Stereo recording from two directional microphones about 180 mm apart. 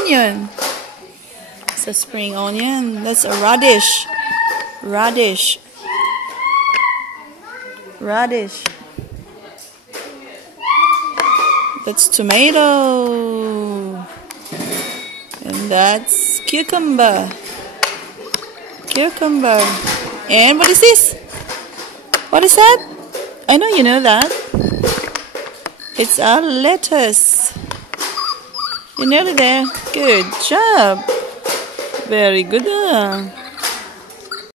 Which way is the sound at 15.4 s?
45° right (ahead or behind).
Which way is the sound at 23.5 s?
35° right (ahead or behind).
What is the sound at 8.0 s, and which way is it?
Speech, 15° right (ahead or behind).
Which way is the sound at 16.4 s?
50° right (ahead or behind).